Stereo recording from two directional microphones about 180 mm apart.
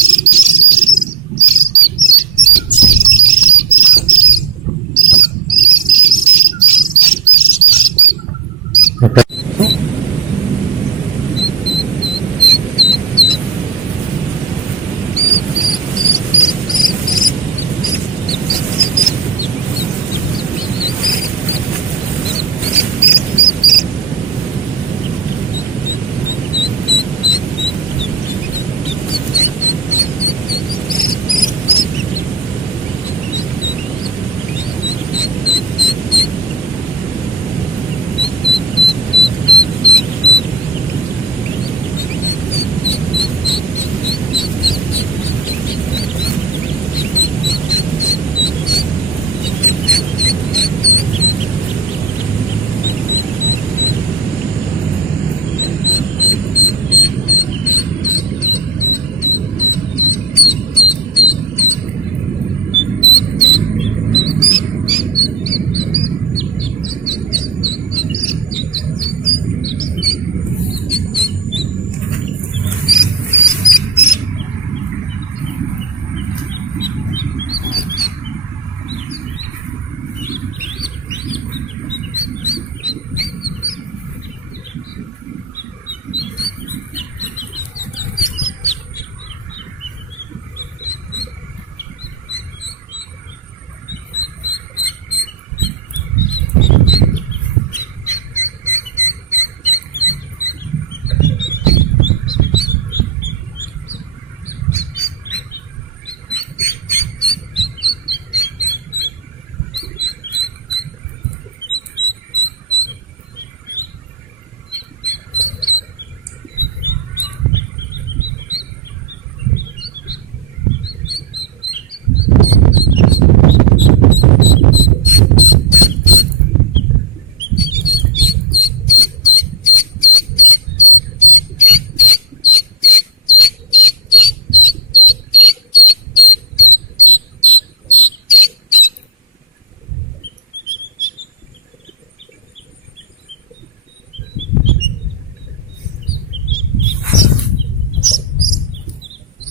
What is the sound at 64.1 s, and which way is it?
Bird, 5° left (ahead or behind).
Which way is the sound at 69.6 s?
5° left (ahead or behind).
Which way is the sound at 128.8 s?
50° left (ahead or behind).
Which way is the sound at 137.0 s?
40° left (ahead or behind).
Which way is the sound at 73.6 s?
20° left (ahead or behind).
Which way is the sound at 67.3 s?
5° left (ahead or behind).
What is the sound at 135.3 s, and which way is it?
Rodents, 50° left (ahead or behind).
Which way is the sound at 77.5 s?
55° left (ahead or behind).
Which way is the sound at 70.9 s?
30° left (ahead or behind).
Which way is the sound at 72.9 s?
20° left (ahead or behind).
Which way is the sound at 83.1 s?
50° left (ahead or behind).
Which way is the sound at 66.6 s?
5° left (ahead or behind).